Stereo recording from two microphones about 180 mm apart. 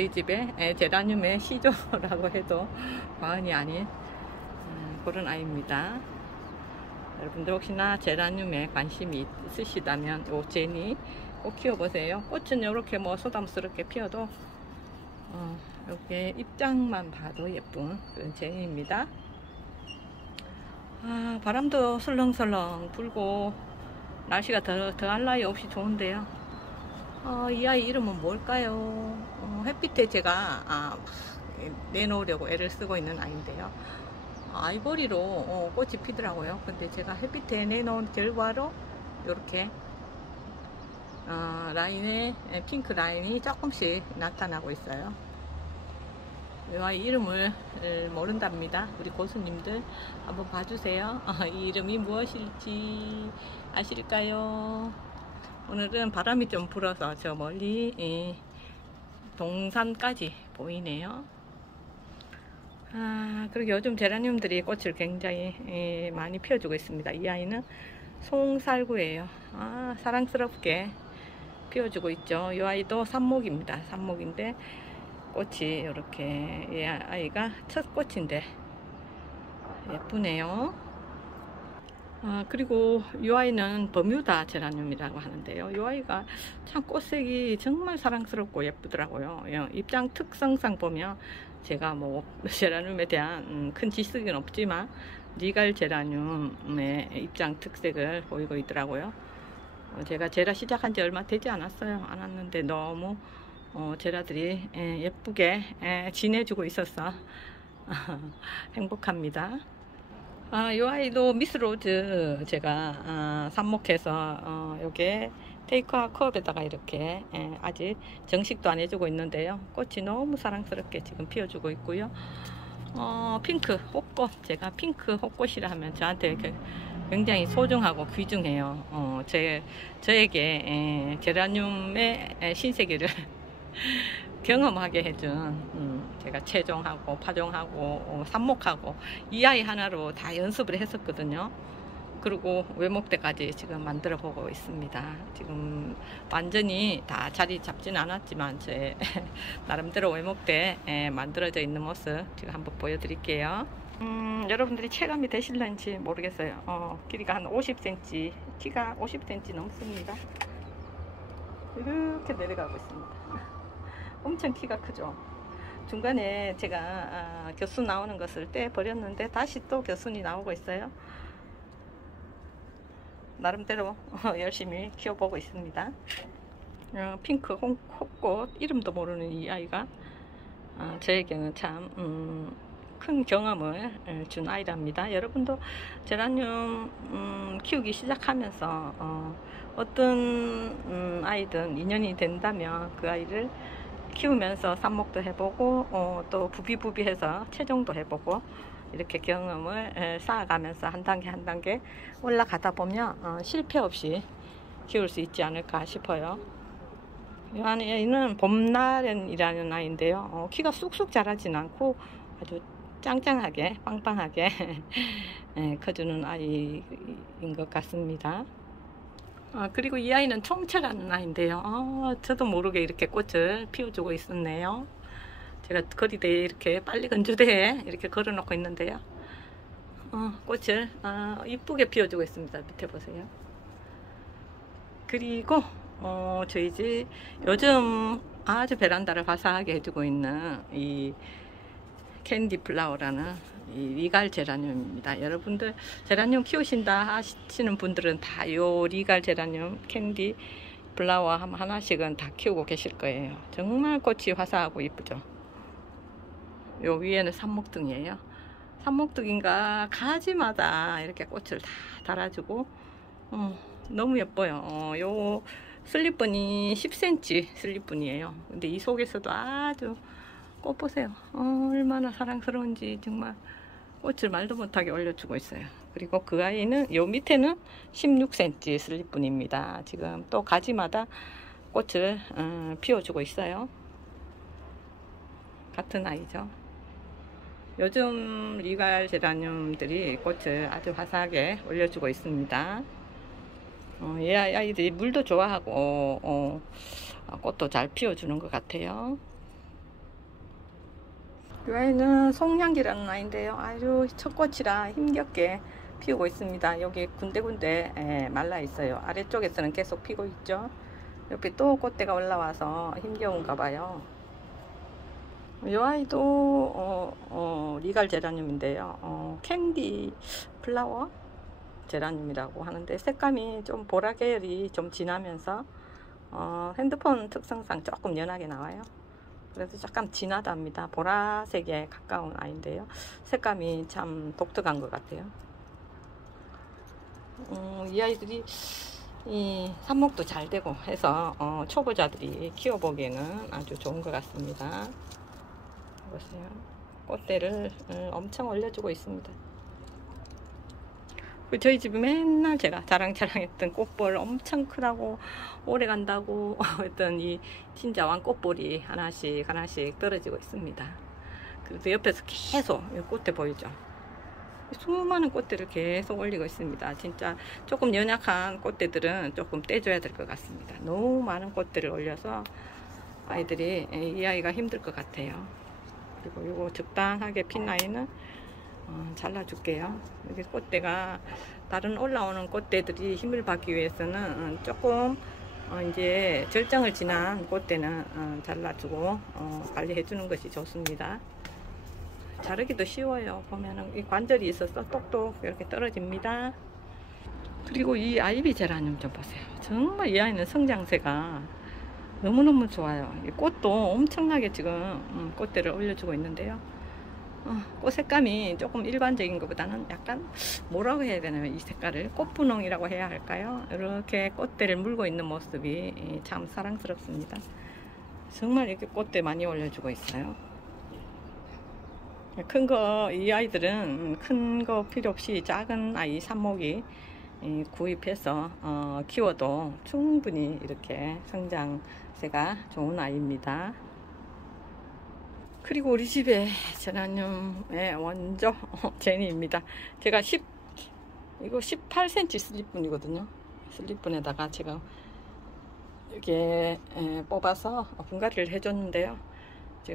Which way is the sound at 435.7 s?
15° left (ahead or behind).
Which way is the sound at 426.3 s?
Centre (ahead or behind).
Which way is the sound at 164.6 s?
5° left (ahead or behind).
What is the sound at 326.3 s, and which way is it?
Speech, 5° left (ahead or behind).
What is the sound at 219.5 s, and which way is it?
Speech, 5° left (ahead or behind).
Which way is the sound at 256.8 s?
Centre (ahead or behind).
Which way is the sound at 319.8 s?
35° left (ahead or behind).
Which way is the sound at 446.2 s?
10° left (ahead or behind).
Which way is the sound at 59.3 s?
10° left (ahead or behind).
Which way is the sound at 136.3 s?
5° right (ahead or behind).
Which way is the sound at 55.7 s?
15° left (ahead or behind).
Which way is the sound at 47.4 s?
20° left (ahead or behind).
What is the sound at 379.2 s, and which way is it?
A man's voice, 10° left (ahead or behind).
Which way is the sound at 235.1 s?
5° left (ahead or behind).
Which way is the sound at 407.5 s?
5° left (ahead or behind).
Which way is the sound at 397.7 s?
Centre (ahead or behind).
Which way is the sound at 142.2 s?
Centre (ahead or behind).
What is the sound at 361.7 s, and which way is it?
Speech, 5° right (ahead or behind).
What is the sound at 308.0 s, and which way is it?
Speech, 5° left (ahead or behind).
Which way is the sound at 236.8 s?
5° left (ahead or behind).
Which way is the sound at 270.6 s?
15° left (ahead or behind).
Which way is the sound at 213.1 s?
Centre (ahead or behind).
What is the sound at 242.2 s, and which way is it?
Speech, centre (ahead or behind).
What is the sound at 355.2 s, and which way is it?
Speech, 5° right (ahead or behind).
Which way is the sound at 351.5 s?
5° right (ahead or behind).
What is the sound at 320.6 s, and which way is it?
Speech, 5° left (ahead or behind).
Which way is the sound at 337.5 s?
Centre (ahead or behind).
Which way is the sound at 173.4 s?
5° left (ahead or behind).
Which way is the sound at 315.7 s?
10° left (ahead or behind).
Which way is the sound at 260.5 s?
5° right (ahead or behind).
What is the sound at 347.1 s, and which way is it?
Speech, centre (ahead or behind).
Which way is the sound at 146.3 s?
Centre (ahead or behind).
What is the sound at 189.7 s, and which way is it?
Speech, 5° left (ahead or behind).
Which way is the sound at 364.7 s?
Centre (ahead or behind).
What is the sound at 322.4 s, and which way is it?
Speech, 5° left (ahead or behind).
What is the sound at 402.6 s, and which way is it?
Speech, 5° left (ahead or behind).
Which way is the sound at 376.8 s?
5° left (ahead or behind).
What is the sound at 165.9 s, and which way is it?
Speech, 5° left (ahead or behind).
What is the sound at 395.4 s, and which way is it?
Speech, 5° left (ahead or behind).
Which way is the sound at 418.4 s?
5° left (ahead or behind).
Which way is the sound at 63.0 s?
5° left (ahead or behind).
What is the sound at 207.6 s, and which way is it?
Speech, 5° left (ahead or behind).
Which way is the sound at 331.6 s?
5° left (ahead or behind).